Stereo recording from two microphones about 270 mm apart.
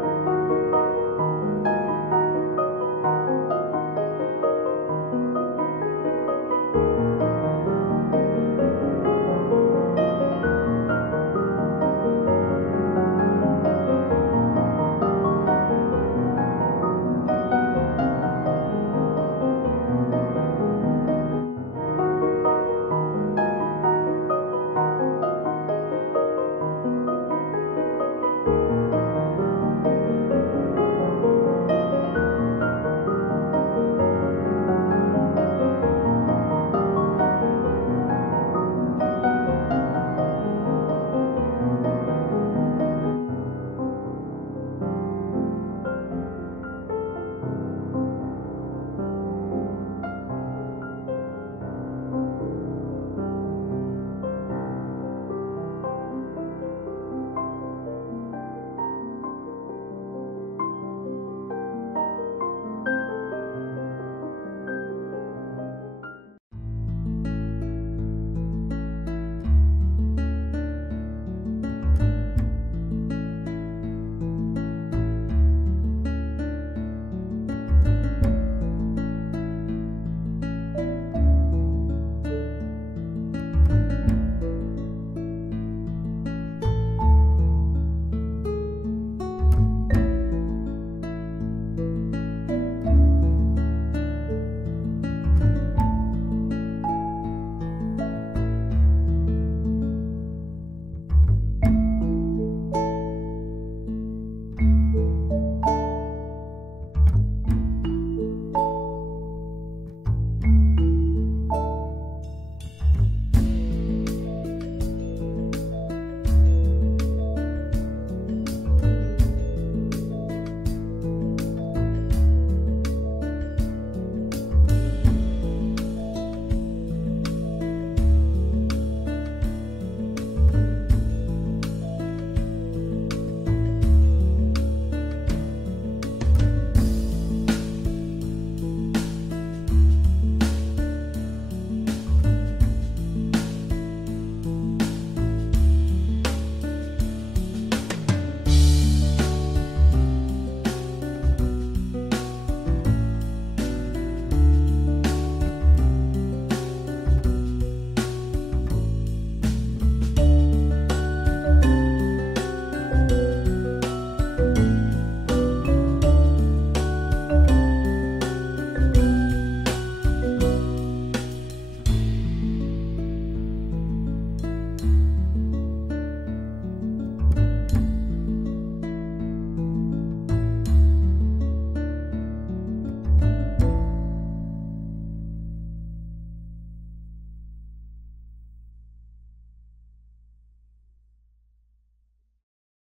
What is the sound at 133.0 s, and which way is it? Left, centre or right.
Music, centre.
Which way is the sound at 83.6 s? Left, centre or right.
Centre.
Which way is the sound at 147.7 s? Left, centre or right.
Centre.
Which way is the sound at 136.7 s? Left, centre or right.
Centre.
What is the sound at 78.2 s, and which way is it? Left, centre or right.
Music, centre.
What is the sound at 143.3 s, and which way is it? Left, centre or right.
Music, centre.